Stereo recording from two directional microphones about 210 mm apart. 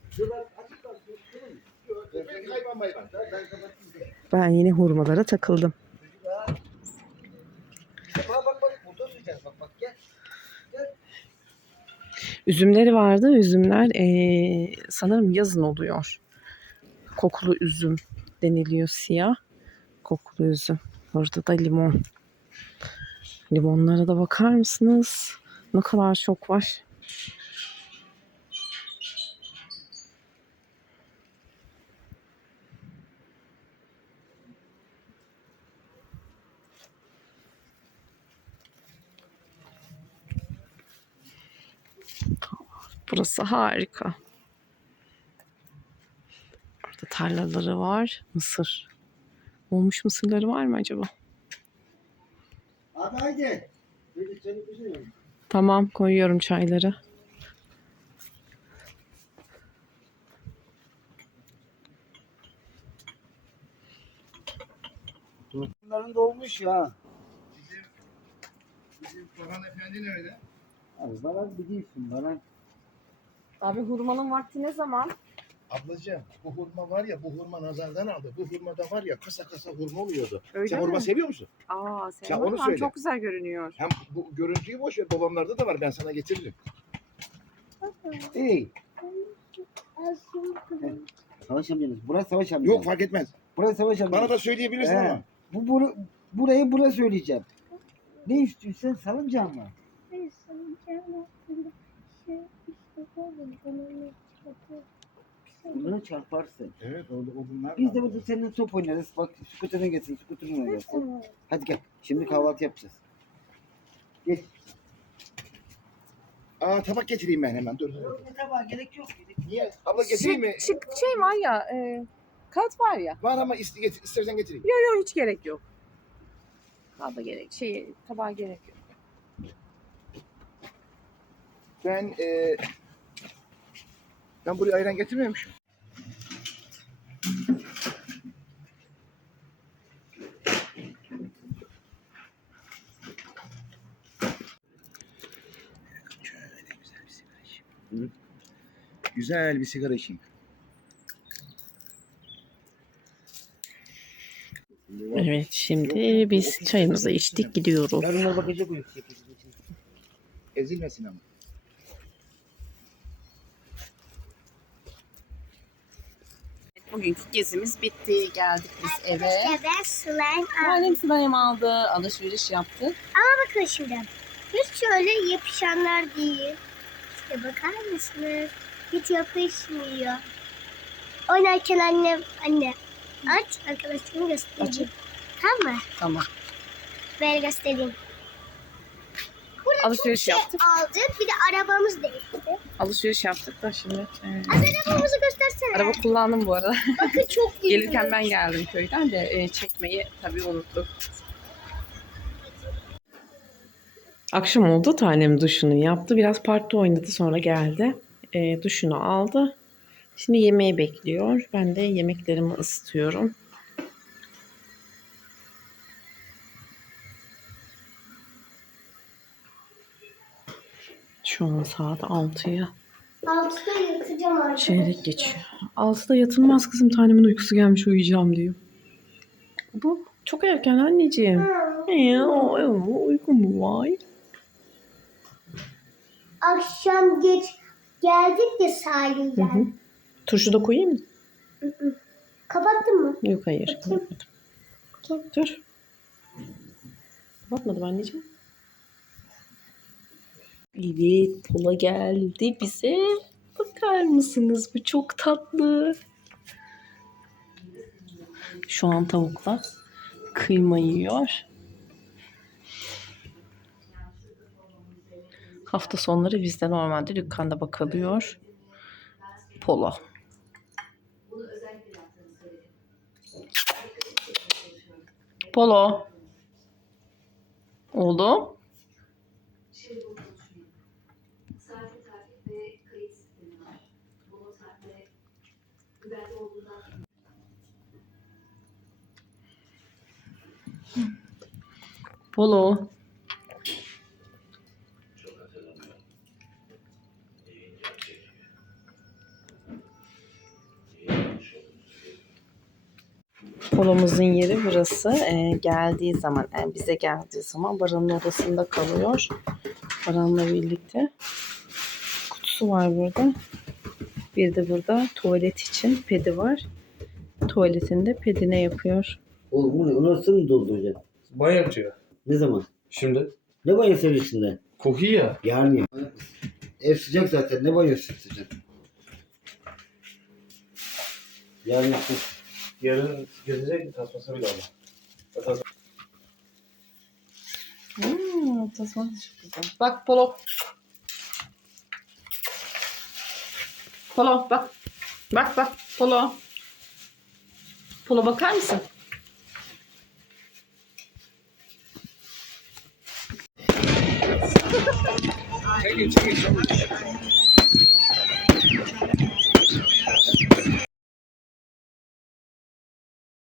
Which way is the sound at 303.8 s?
10° left (ahead or behind).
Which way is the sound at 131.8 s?
10° left (ahead or behind).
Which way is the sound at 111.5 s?
45° left (ahead or behind).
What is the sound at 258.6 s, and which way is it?
Speech, 20° left (ahead or behind).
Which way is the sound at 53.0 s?
55° left (ahead or behind).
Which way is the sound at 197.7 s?
5° left (ahead or behind).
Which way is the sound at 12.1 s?
Centre (ahead or behind).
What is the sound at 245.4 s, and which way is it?
Speech, centre (ahead or behind).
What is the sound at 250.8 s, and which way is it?
Speech, 10° left (ahead or behind).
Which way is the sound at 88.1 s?
45° left (ahead or behind).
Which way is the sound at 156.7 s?
10° right (ahead or behind).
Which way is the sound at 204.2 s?
5° right (ahead or behind).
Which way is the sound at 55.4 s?
5° left (ahead or behind).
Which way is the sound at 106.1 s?
45° left (ahead or behind).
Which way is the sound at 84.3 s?
35° left (ahead or behind).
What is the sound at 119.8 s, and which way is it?
A man's voice, 30° left (ahead or behind).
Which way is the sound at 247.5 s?
5° left (ahead or behind).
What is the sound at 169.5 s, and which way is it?
A child's voice, 5° right (ahead or behind).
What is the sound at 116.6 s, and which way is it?
A man's voice, 35° left (ahead or behind).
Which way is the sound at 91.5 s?
45° left (ahead or behind).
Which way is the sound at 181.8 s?
10° right (ahead or behind).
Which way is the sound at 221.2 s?
5° right (ahead or behind).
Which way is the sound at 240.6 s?
15° left (ahead or behind).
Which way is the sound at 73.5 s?
35° right (ahead or behind).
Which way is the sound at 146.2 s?
50° left (ahead or behind).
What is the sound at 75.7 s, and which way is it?
Speech, 45° left (ahead or behind).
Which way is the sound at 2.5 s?
45° left (ahead or behind).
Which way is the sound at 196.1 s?
5° left (ahead or behind).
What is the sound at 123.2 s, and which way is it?
A man's voice, 35° left (ahead or behind).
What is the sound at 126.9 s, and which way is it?
Speech, centre (ahead or behind).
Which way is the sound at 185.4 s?
Centre (ahead or behind).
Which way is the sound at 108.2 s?
50° left (ahead or behind).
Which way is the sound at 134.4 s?
5° right (ahead or behind).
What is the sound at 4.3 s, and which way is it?
Speech, 20° right (ahead or behind).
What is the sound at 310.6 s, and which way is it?
Speech, 5° right (ahead or behind).